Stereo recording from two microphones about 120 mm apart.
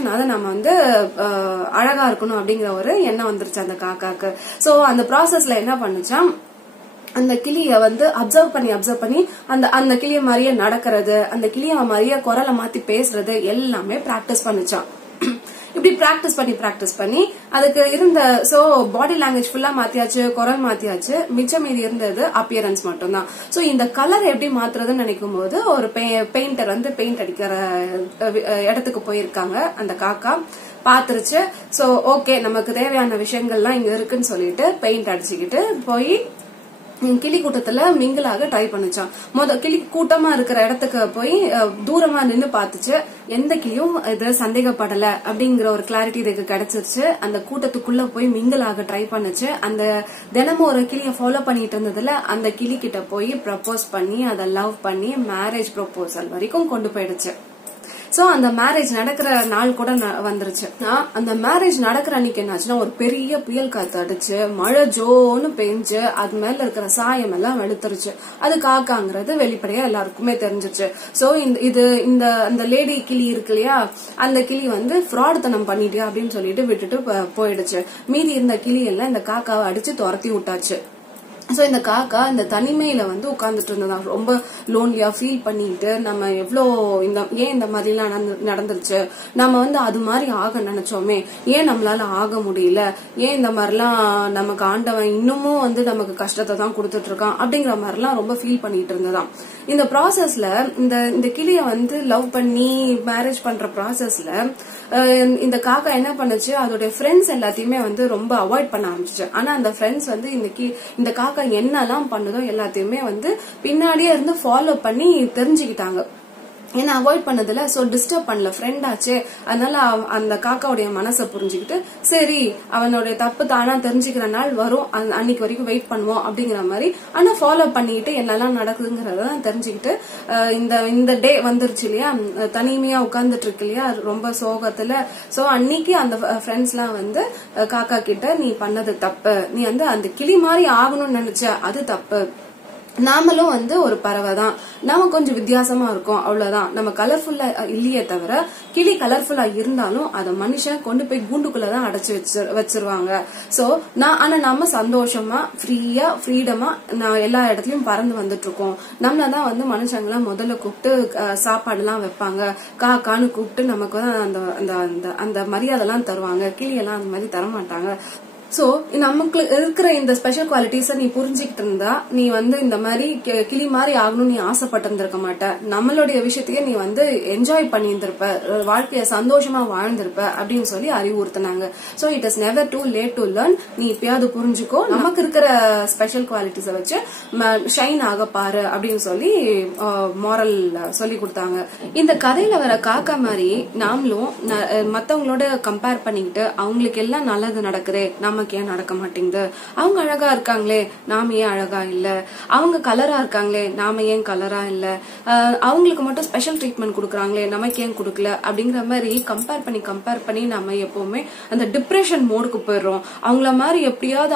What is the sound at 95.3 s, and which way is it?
A woman's voice, 20° left (ahead or behind).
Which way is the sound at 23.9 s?
20° left (ahead or behind).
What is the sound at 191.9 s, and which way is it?
A woman's voice, 10° left (ahead or behind).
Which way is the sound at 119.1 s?
20° left (ahead or behind).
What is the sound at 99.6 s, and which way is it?
A woman's voice, 20° left (ahead or behind).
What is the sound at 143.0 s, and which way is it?
A woman's voice, 25° left (ahead or behind).